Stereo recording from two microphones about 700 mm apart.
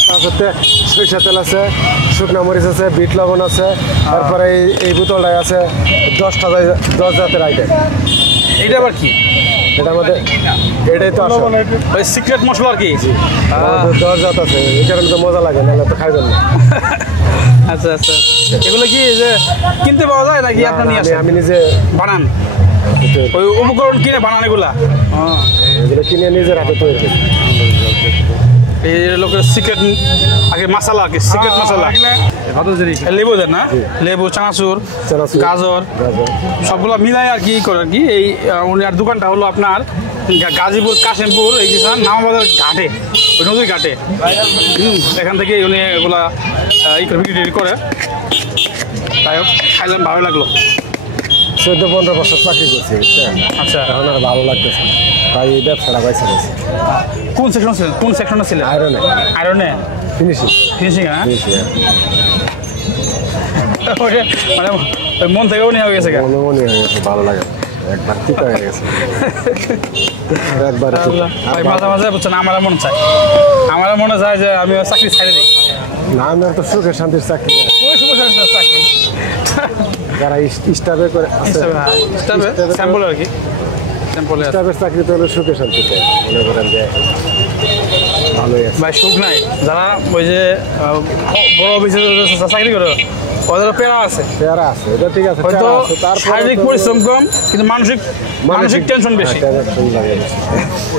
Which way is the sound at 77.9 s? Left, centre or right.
Left.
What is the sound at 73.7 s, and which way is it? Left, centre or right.
Speech, left.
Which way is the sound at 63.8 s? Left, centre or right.
Left.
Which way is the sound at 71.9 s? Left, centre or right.
Left.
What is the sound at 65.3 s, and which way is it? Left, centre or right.
Speech, left.